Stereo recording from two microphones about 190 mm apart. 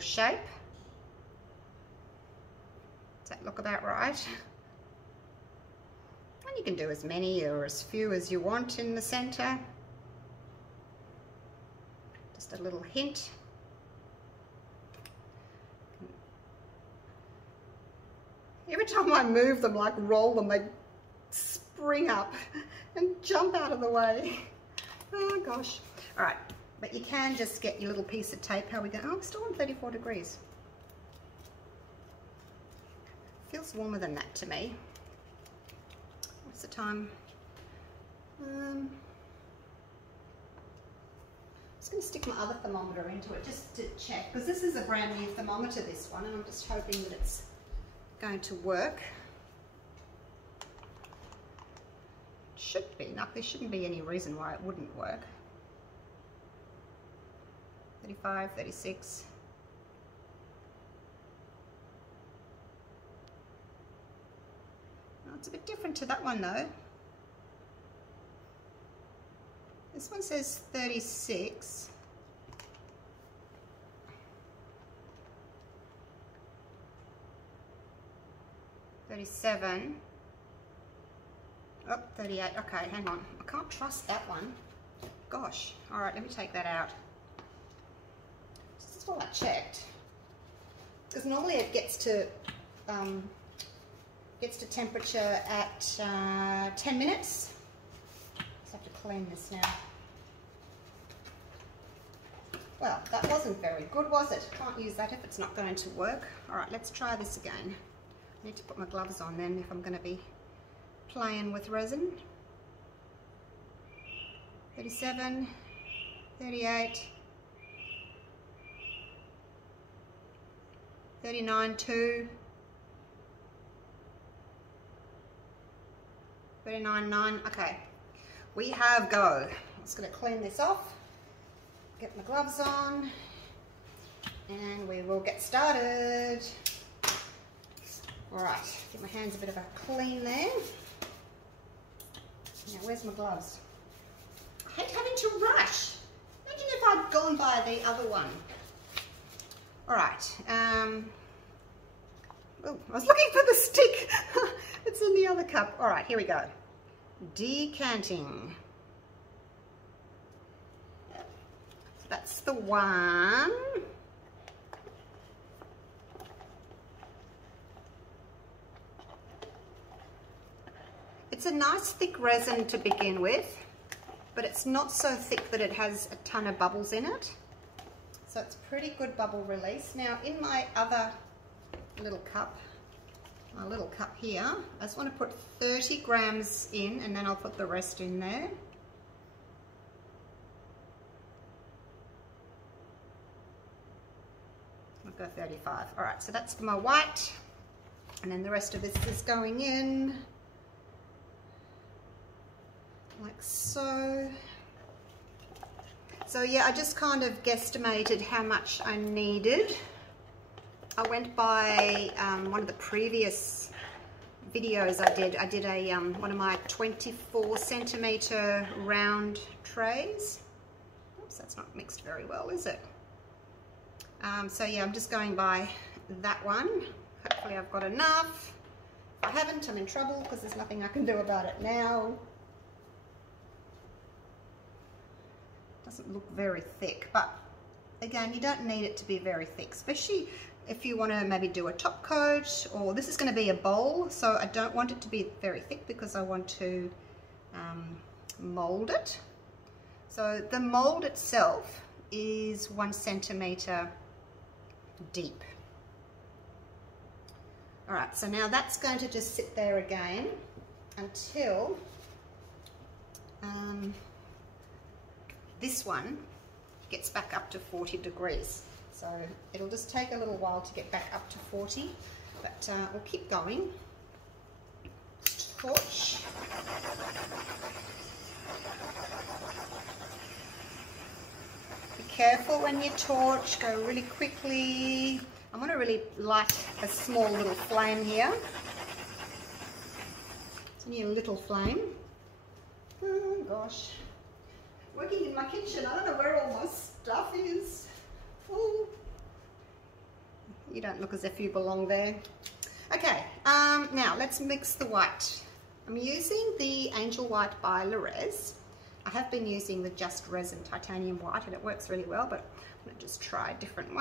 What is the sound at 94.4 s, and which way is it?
A woman's voice, 45° right (ahead or behind).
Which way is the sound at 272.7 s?
35° right (ahead or behind).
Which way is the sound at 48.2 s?
5° right (ahead or behind).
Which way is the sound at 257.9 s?
10° right (ahead or behind).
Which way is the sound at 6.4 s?
Centre (ahead or behind).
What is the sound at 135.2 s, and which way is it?
Speech, 45° right (ahead or behind).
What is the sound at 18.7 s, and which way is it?
A woman's voice, 5° right (ahead or behind).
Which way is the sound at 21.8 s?
5° right (ahead or behind).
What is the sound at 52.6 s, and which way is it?
A woman's voice, 5° left (ahead or behind).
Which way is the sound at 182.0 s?
25° right (ahead or behind).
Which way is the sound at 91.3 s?
50° right (ahead or behind).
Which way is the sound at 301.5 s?
20° right (ahead or behind).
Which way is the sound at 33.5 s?
5° right (ahead or behind).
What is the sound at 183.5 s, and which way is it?
A woman's voice, 20° right (ahead or behind).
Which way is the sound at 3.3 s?
Centre (ahead or behind).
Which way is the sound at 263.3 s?
20° right (ahead or behind).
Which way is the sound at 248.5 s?
Centre (ahead or behind).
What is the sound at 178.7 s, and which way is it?
A woman's voice, 45° right (ahead or behind).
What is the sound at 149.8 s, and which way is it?
Speech, 20° right (ahead or behind).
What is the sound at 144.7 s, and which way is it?
A woman's voice, 35° right (ahead or behind).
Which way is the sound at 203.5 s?
20° right (ahead or behind).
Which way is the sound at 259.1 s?
40° right (ahead or behind).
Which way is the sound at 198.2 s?
10° right (ahead or behind).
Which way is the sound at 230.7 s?
40° right (ahead or behind).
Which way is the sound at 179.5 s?
45° right (ahead or behind).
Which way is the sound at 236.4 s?
15° left (ahead or behind).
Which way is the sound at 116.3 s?
5° right (ahead or behind).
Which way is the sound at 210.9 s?
10° right (ahead or behind).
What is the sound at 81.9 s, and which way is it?
Speech, 10° left (ahead or behind).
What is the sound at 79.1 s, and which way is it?
A woman's voice, 10° left (ahead or behind).